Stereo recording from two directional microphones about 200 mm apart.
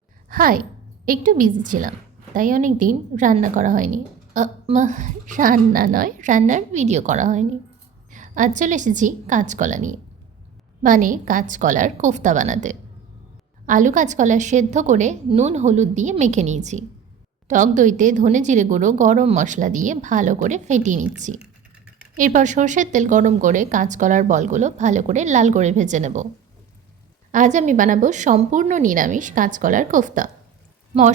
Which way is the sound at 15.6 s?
35° right (ahead or behind).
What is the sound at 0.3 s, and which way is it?
A woman's voice, 45° right (ahead or behind).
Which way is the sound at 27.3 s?
40° right (ahead or behind).